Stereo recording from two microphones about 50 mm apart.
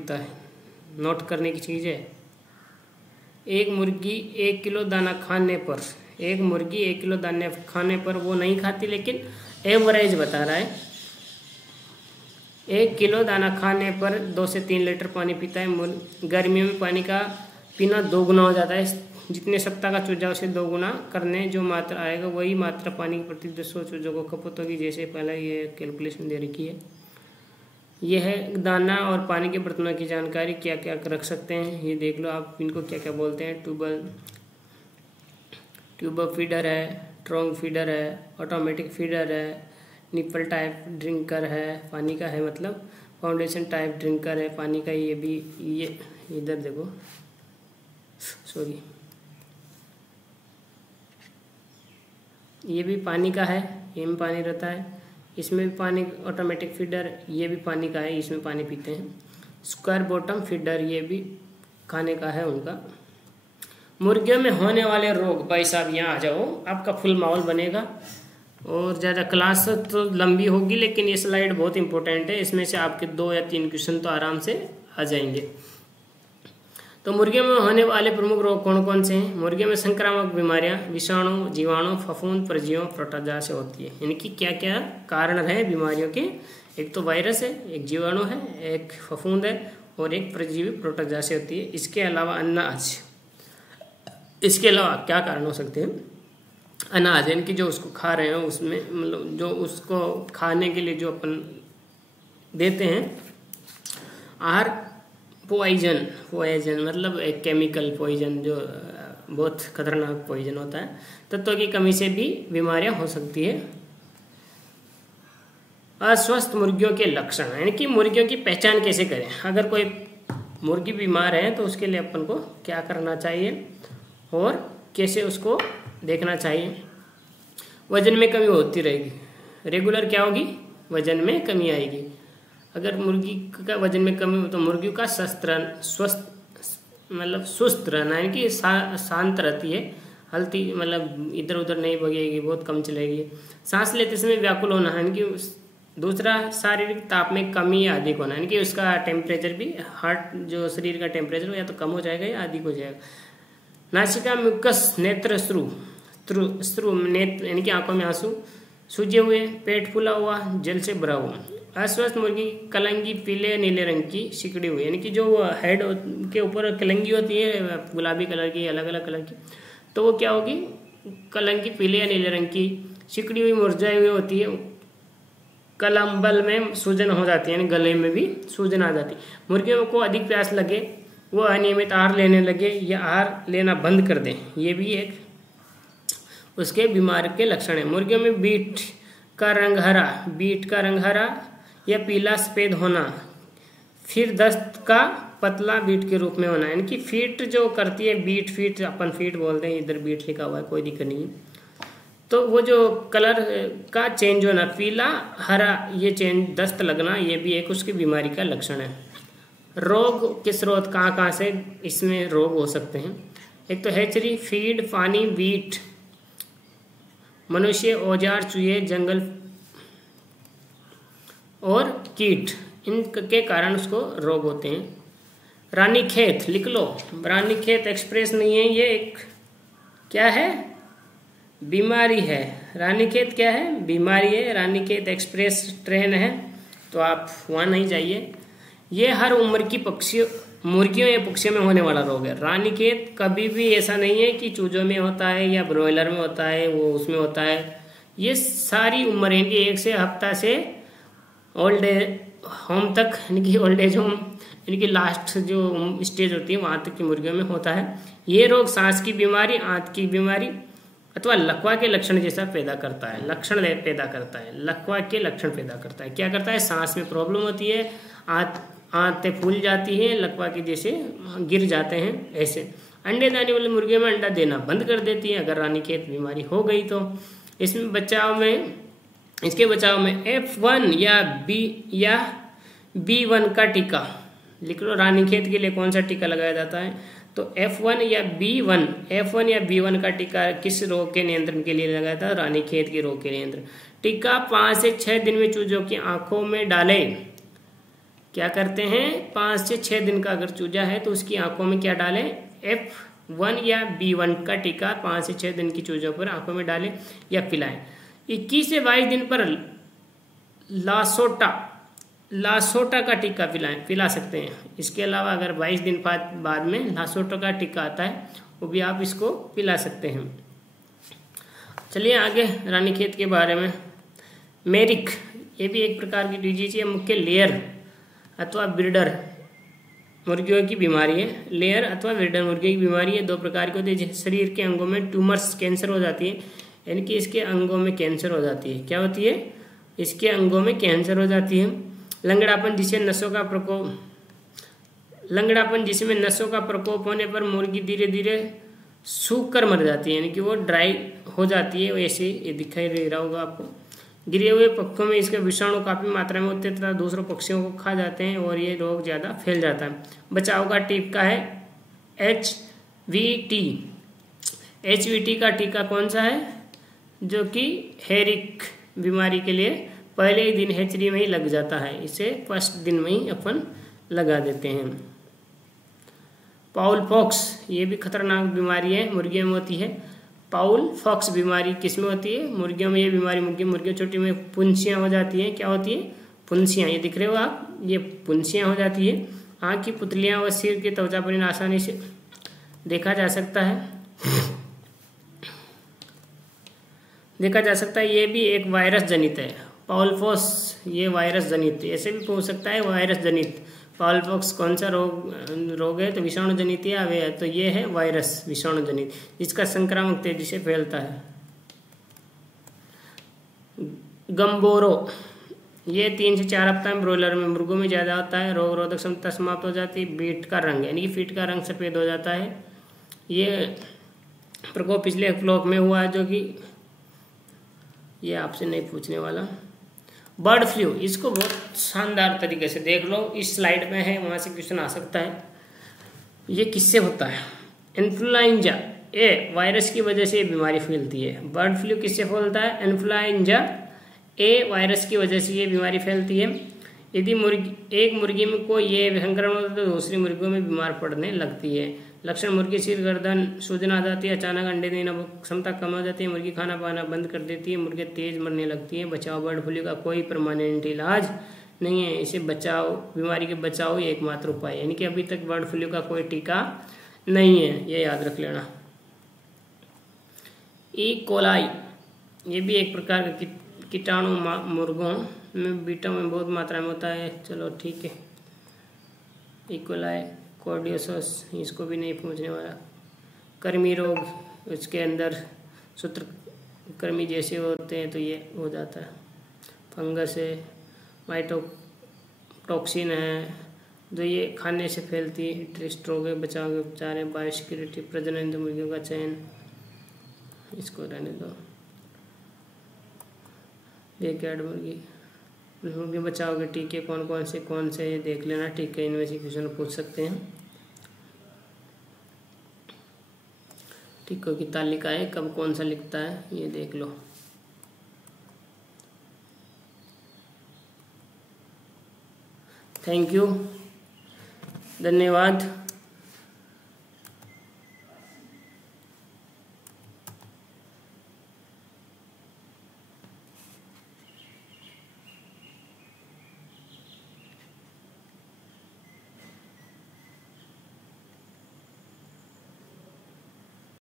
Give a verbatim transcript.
है। नोट करने की चीज़ है, एक मुर्गी एक किलो दाना खाने पर एक मुर्गी एक किलो दाने खाने पर वो नहीं खाती, लेकिन एवरेज बता रहा है। एक किलो दाना खाने पर दो से तीन लीटर पानी पीता है। गर्मियों में पानी का पीना दोगुना हो जाता है। जितने सप्ताह का चूजा उसे दोगुना करने जो मात्रा आएगा वही मात्रा पानी की प्रति दो सौ चूजों को खपत होगी। जैसे पहले ये कैलकुलेशन दे रखी है। यह है दाना और पानी के बर्तनों की जानकारी, क्या क्या रख सकते हैं ये देख लो आप। इनको क्या क्या बोलते हैं, ट्यूबल ट्यूब फीडर है, ट्रॉन्ग फीडर है, ऑटोमेटिक फीडर है, निपल टाइप ड्रिंकर है, पानी का है मतलब, फाउंडेशन टाइप ड्रिंकर है पानी का। ये भी ये इधर देखो, सॉरी ये भी पानी का है, ये में पानी रहता है, इसमें भी पानी, ऑटोमेटिक फीडर ये भी पानी का है, इसमें पानी पीते हैं। स्क्वायर बॉटम फीडर ये भी खाने का है उनका। मुर्गियों में होने वाले रोग, भाई साहब यहाँ आ जाओ, आपका फुल माहौल बनेगा। और ज़्यादा क्लास तो लंबी होगी लेकिन ये स्लाइड बहुत इंपॉर्टेंट है, इसमें से आपके दो या तीन क्वेश्चन तो आराम से आ जाएंगे। तो मुर्गियों में होने वाले प्रमुख रोग कौन कौन से हैं? मुर्गियों में संक्रामक बीमारियां विषाणु, जीवाणु, फफूंद, परजीवियों, प्रोटोजोआ से होती है। इनकी क्या क्या कारण है बीमारियों के? एक तो वायरस है, एक जीवाणु है, एक फफूंद है और एक परजीवी प्रोटोजोआ से होती है। इसके अलावा अनाज, इसके अलावा क्या कारण हो सकते हैं? अनाज इनकी जो उसको खा रहे हैं उसमें, मतलब जो उसको खाने के लिए जो अपन देते हैं आहार, पॉइजन पॉइजन मतलब एक केमिकल पॉइजन जो बहुत खतरनाक पॉइजन होता है। तत्वों की कमी से भी बीमारियां हो सकती है। अस्वस्थ मुर्गियों के लक्षण, यानी कि मुर्गियों की पहचान कैसे करें? अगर कोई मुर्गी बीमार है तो उसके लिए अपन को क्या करना चाहिए और कैसे उसको देखना चाहिए? वजन में कमी होती रहेगी, रेगुलर क्या होगी? वजन में कमी आएगी। अगर मुर्गी का वजन में कमी हो तो मुर्गियों का शस्त्रन स्वस्थ मतलब सुस्त रहना, यानी कि शांत रहती है, हल्की मतलब इधर उधर नहीं भगेगी, बहुत कम चलेगी। सांस लेते समय व्याकुल होना, यानी कि दूसरा शारीरिक ताप में कमी या अधिक होना, यानी कि उसका टेम्परेचर भी, हार्ट जो शरीर का टेम्परेचर हो या तो कम हो जाएगा या अधिक हो जाएगा। नासिका म्यूकस, नेत्र श्रु श्रु नेत्र यानी कि आंखों में आंसू, सूजे हुए, पेट फूला हुआ, जल से भरा हुआ। अस्वस्थ मुर्गी कलंगी पीले नीले रंग की सिकड़ी हुई, यानी कि जो हेड के ऊपर कलंगी होती है गुलाबी कलर की, अलग अलग कलर की, तो वो क्या होगी? कलंगी पीले या नीले रंग की सिकड़ी हुई, मुरझाई हुई होती है। कलम्बल में सूजन हो जाती है, यानी गले में भी सूजन आ जाती है। मुर्गियों को अधिक प्यास लगे, वो अनियमित आहार लेने लगे या आहार लेना बंद कर दें, ये भी एक उसके बीमार के लक्षण है। मुर्गियों में बीट का रंग हरा बीट का रंग हरा या पीला सफेद होना, फिर दस्त का पतला बीट के रूप में होना, यानी कि फीट जो करती है, बीट फीट अपन फीट बोलते हैं, इधर बीट लिखा हुआ है, कोई दिक्कत नहीं। तो वो जो कलर का चेंज होना, पीला हरा, ये चेंज, दस्त लगना, ये भी एक उसकी बीमारी का लक्षण है। रोग के स्रोत कहाँ कहाँ से इसमें रोग हो सकते हैं? एक तो हैचरी, फीड, पानी, बीट, मनुष्य, औजार, चूहे, जंगल और कीट, इनके कारण उसको रोग होते हैं। रानीखेत लिख लो, रानीखेत एक्सप्रेस नहीं है, ये एक क्या है? बीमारी है। रानीखेत क्या है? बीमारी है। रानीखेत एक्सप्रेस ट्रेन है, तो आप वहाँ नहीं जाइए। ये हर उम्र की पक्षियों मुर्गियों या पक्षियों में होने वाला रोग है। रानीखेत कभी भी ऐसा नहीं है कि चूजों में होता है या ब्रॉयलर में होता है, वो उसमें होता है। ये सारी उम्र है, एक से हफ्ता से ओल्ड होम तक, यानी कि ओल्ड एज होम, यानी कि लास्ट जो स्टेज होती है वहाँ तक की मुर्गियों में होता है। ये रोग सांस की बीमारी, आंत की बीमारी अथवा लकवा के लक्षण जैसा पैदा करता है। लक्षण पैदा करता है, लकवा के लक्षण पैदा करता है। क्या करता है? सांस में प्रॉब्लम होती है, आंत आंतें फूल जाती है, लकवा के जैसे गिर जाते हैं, ऐसे। अंडे देने वाली मुर्गियों में अंडा देना बंद कर देती है अगर रानीखेत बीमारी हो गई तो। इसमें बचाव में इसके बचाव में एफ वन या बी या बी वन का टीका लिख लो रानीखेत के लिए कौन सा टीका लगाया जाता है, तो एफ वन या बी वन एफ वन या बी वन का टीका किस रोग के नियंत्रण के लिए लगाया था, रानीखेत के रोग के नियंत्रण। टीका पाँच से छः दिन में चूजों की आंखों में डाले, क्या करते हैं, पाँच से छः दिन का अगर चूजा है तो उसकी आंखों में क्या डालें, एफ वन या बी वन का टीका पाँच से छः दिन की चूजों पर आंखों में डालें या पिलाएं। इक्कीस से बाईस दिन पर लासोटा लासोटा का टीका पिलाएं पिला सकते हैं। इसके अलावा अगर बाईस दिन बाद में लासोटा का टीका आता है वो भी आप इसको पिला सकते हैं। चलिए आगे रानीखेत के बारे में। मेरिक, ये भी एक प्रकार की डिजीज है, मुख्य लेयर अथवा ब्रीडर मुर्गियों की बीमारी है। लेयर अथवा ब्रीडर मुर्गियों की बीमारी है, दो प्रकार की होती है। शरीर के अंगों में ट्यूमर्स, कैंसर हो जाती है, यानी कि इसके अंगों में कैंसर हो जाती है। क्या होती है, इसके अंगों में कैंसर हो जाती है। लंगड़ापन, जिसे नसों का प्रकोप लंगड़ापन जिसमें नसों का प्रकोप होने पर मुर्गी धीरे धीरे सूख कर मर जाती है, यानी कि वो ड्राई हो जाती है, वैसे ये दिखाई दे रहा होगा आपको। गिरे हुए पक्षियों में इसके विषाणु काफ़ी मात्रा में होते हैं तथा दूसरों पक्षियों को खा जाते हैं और ये रोग ज़्यादा फैल जाता है। बचाव का टीका है H we T H we T का टीका कौन सा है, जो कि हेरिक बीमारी के लिए पहले ही दिन हेचरी में ही लग जाता है, इसे फर्स्ट दिन में ही अपन लगा देते हैं। पाउल फॉक्स, ये भी खतरनाक बीमारी है, मुर्गियों में होती है। पाउल फॉक्स बीमारी किस में होती है, मुर्गियों में। ये बीमारी मुर्गी मुर्गियों छोटी में पुंसियाँ हो जाती हैं। क्या होती है, पुंसियाँ, ये दिख रहे हो आप, ये पुंसियाँ हो जाती है। आँख की पुतलियाँ और सिर की त्वचा पर आसानी से देखा जा सकता है देखा जा सकता है ये भी एक वायरस जनित है। पाउलफॉक्स, ये वायरस जनित, ऐसे भी पूछ सकता है वायरस जनित। पाउलफॉक्स कौन सा रोग रोग है, तो विषाणु जनित है, वे है तो ये है वायरस विषाणु जनित, जिसका संक्रामक तेजी से फैलता है। गम्बोरो, ये तीन से चार हफ्ता में ब्रॉयलर में मुर्गों में ज़्यादा होता है। रोग रोधक क्षमता समाप्त हो जाती है। बीट का रंग यानी कि फीट का रंग सफ़ेद हो जाता है। ये प्रकोप पिछले फ्लॉक में हुआ है, जो कि ये आपसे नहीं पूछने वाला। बर्ड फ्लू, इसको बहुत शानदार तरीके से देख लो, इस स्लाइड में है, वहाँ से क्वेश्चन आ सकता है। ये किससे होता है, इन्फ्लुएंजा, ए वायरस की वजह से ये बीमारी फैलती है। बर्ड फ्लू किससे फैलता है, इन्फ्लुएंजा ए वायरस की वजह से ये बीमारी फैलती है। यदि मुर्गी एक मुर्गी में कोई ये संक्रमण होता है तो दूसरी मुर्गियों में बीमार पड़ने लगती है। लक्षण, मुर्गी सिर गर्दन सूजन आ जाती है, अचानक अंडे देना क्षमता कम हो जाती है, मुर्गी खाना पाना बंद कर देती है, मुर्गी तेज मरने लगती है। बचाव, बर्ड फ्लू का कोई परमानेंट इलाज नहीं है, इसे बचाव बीमारी के बचाव ही एकमात्र उपाय, यानी कि अभी तक बर्ड फ्लू का कोई टीका नहीं है, ये याद रख लेना। ई कोलाई, ये भी एक प्रकार का कीटाणु मुर्गों में बीटा में बहुत मात्रा में होता है। चलो ठीक है। ई कोलाई कोर्डियोसस, इसको भी नहीं पूछने वाला। कर्मी रोग, उसके अंदर सूत्रकृमि जैसे होते हैं तो ये हो जाता है। फंगस है, माइटोटॉक्सिन है, जो ये खाने से फैलती है। ट्रिस्ट रोग है, बचाव के उपचार है। बायोसिक्योरिटी, प्रजनन मुर्गियों का चयन, इसको रहने दो। बेकैड मुर्गी, मुर्गी बचाव के टीके कौन कौन से कौन से देख लेना, ठीक है, इनमें से क्वेश्चन पूछ सकते हैं। टीकों की तालिका है, कब कौन सा लिखता है ये देख लो। थैंक यू, धन्यवाद।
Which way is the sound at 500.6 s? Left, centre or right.
Centre.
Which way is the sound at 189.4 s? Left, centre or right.
Centre.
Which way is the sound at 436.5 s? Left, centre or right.
Centre.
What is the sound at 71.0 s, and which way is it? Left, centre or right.
A man's voice, centre.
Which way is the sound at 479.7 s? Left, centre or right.
Centre.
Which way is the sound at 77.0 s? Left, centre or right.
Centre.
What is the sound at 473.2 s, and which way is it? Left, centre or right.
A man's voice, centre.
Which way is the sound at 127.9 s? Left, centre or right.
Centre.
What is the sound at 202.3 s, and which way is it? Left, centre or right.
Speech, centre.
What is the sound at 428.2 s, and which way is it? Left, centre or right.
Speech, centre.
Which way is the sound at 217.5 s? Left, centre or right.
Centre.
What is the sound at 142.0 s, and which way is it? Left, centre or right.
A woman's voice, centre.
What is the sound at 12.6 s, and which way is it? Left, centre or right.
A man's voice, centre.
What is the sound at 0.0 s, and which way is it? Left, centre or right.
A man's voice, centre.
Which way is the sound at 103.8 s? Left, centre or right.
Centre.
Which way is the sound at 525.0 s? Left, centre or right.
Centre.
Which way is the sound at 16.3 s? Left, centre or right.
Centre.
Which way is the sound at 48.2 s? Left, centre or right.
Centre.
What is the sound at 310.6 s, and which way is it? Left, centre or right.
Speech, centre.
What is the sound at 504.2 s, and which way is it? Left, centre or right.
Speech, centre.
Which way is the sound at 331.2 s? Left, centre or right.
Centre.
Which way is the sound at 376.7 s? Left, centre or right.
Centre.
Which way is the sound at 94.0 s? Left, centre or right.
Centre.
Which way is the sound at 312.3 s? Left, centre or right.
Centre.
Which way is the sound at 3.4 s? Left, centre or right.
Centre.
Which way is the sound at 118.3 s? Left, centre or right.
Centre.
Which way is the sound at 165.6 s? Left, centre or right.
Centre.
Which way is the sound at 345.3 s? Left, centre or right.
Centre.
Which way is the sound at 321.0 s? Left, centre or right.
Centre.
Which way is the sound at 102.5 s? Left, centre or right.
Centre.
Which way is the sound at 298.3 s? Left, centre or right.
Centre.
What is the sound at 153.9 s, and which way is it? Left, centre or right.
A woman's voice, centre.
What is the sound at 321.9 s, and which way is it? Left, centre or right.
Speech, centre.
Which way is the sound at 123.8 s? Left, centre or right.
Centre.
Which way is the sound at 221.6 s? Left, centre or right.
Centre.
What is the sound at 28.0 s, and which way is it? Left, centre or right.
Speech, centre.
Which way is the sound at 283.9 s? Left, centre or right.
Centre.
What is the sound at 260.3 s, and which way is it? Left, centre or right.
Speech, centre.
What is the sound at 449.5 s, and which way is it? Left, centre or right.
Speech, centre.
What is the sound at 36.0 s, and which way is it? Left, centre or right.
Speech, centre.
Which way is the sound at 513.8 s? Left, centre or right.
Centre.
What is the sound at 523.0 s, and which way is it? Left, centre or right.
Speech, centre.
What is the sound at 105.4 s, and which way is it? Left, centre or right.
Speech, centre.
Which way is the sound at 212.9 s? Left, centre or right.
Centre.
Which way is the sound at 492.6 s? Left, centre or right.
Centre.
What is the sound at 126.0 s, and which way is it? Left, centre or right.
A man's voice, centre.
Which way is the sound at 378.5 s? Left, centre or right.
Centre.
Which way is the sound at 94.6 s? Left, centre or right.
Centre.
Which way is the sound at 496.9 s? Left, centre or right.
Centre.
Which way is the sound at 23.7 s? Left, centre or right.
Centre.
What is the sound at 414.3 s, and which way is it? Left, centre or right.
Speech, centre.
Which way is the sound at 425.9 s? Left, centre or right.
Centre.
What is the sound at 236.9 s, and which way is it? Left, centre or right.
A woman's voice, centre.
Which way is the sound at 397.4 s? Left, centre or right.
Centre.